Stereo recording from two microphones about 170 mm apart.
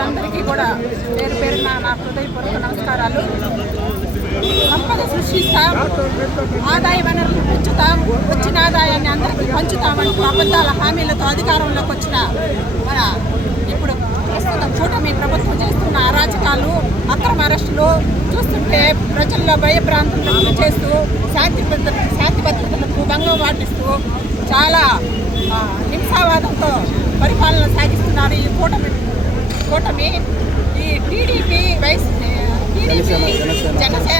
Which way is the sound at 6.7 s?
5° right (ahead or behind).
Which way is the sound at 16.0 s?
35° right (ahead or behind).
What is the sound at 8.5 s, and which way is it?
Speech, 10° right (ahead or behind).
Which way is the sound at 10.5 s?
5° right (ahead or behind).